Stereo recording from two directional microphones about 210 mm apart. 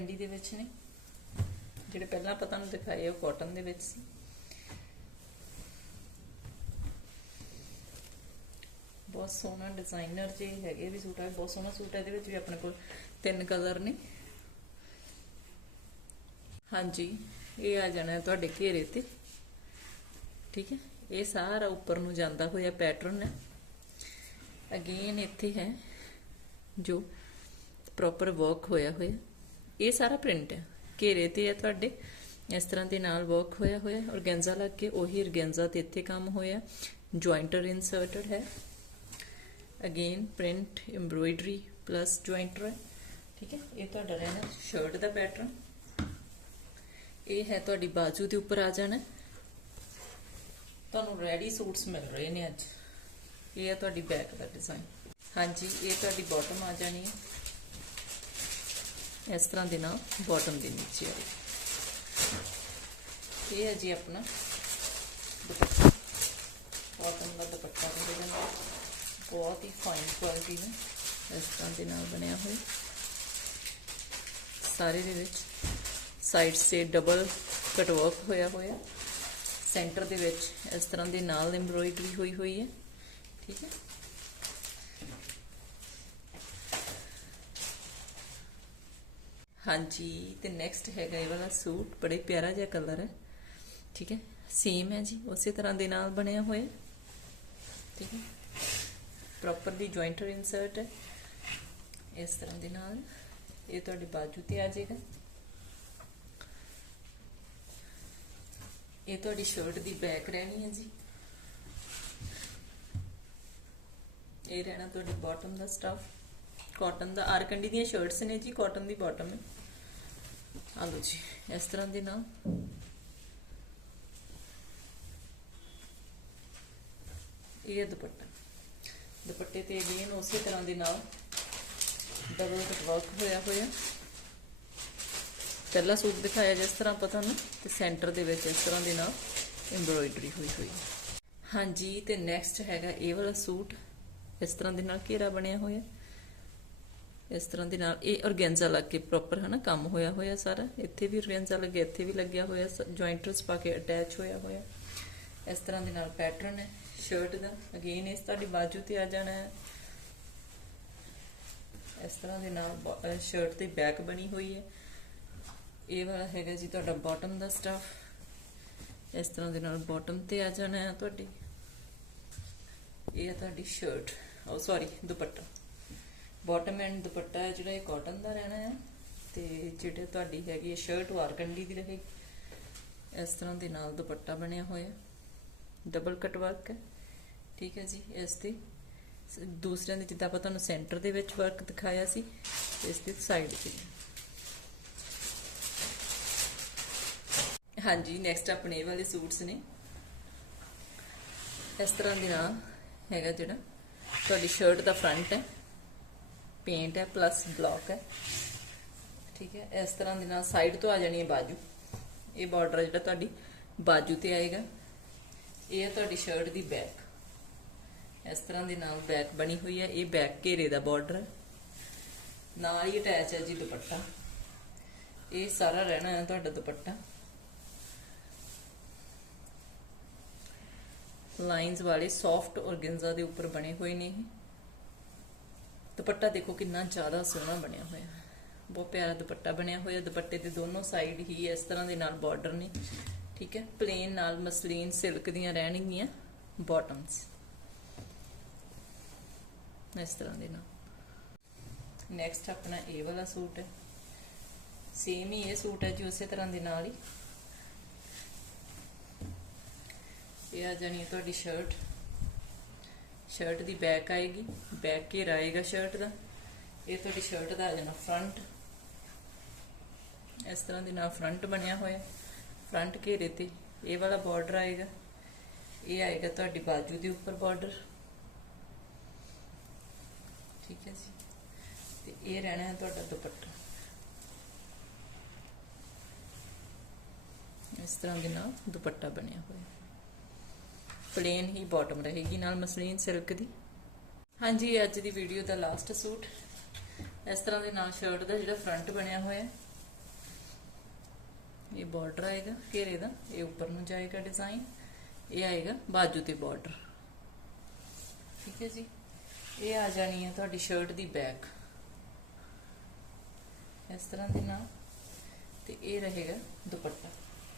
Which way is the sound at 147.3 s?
55° left (ahead or behind).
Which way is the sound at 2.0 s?
45° left (ahead or behind).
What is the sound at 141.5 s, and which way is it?
A woman's voice, 50° left (ahead or behind).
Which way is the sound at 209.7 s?
50° left (ahead or behind).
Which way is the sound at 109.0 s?
45° left (ahead or behind).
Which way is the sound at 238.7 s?
55° left (ahead or behind).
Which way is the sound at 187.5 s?
50° left (ahead or behind).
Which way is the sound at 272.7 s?
55° left (ahead or behind).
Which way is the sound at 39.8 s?
55° left (ahead or behind).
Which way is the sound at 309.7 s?
45° left (ahead or behind).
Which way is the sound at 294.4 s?
50° left (ahead or behind).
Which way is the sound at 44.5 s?
55° left (ahead or behind).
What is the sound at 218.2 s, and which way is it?
Speech, 50° left (ahead or behind).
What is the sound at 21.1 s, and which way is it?
A woman's voice, 55° left (ahead or behind).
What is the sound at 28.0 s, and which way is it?
Speech, 50° left (ahead or behind).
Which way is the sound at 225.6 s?
50° left (ahead or behind).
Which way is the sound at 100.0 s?
50° left (ahead or behind).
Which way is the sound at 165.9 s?
50° left (ahead or behind).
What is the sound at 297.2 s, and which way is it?
A woman's voice, 55° left (ahead or behind).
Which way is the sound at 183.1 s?
55° left (ahead or behind).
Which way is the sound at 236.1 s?
50° left (ahead or behind).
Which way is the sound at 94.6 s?
55° left (ahead or behind).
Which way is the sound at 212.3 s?
55° left (ahead or behind).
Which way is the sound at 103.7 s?
50° left (ahead or behind).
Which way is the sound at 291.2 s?
50° left (ahead or behind).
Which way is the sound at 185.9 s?
55° left (ahead or behind).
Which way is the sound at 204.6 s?
50° left (ahead or behind).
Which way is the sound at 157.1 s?
55° left (ahead or behind).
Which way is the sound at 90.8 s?
45° left (ahead or behind).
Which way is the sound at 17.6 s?
55° left (ahead or behind).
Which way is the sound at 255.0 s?
50° left (ahead or behind).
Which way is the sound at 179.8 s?
50° left (ahead or behind).